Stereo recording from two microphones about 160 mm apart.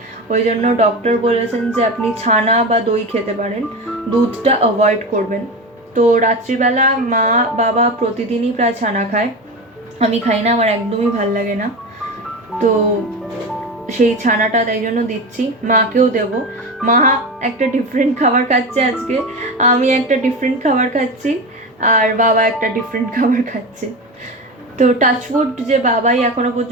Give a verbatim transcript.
ওই জন্য ডক্টর বলেছেন যে আপনি ছানা বা দই খেতে পারেন, দুধটা অ্যাভয়েড করবেন। তো রাত্রিবেলা মা বাবা প্রতিদিনই প্রায় ছানা খায়, আমি খাই না, আমার একদমই ভাল লাগে না। তো সেই ছানাটা তাই জন্য দিচ্ছি, মাকেও দেব। মা একটা ডিফারেন্ট খাবার খাচ্ছে আজকে, আমি একটা ডিফারেন্ট খাবার খাচ্ছি, আর বাবা একটা ডিফারেন্ট খাবার খাচ্ছে। তো টাচউড যে বাবাই এখনো পর্যন্ত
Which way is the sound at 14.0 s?
50° right (ahead or behind).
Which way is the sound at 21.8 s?
55° right (ahead or behind).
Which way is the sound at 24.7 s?
50° right (ahead or behind).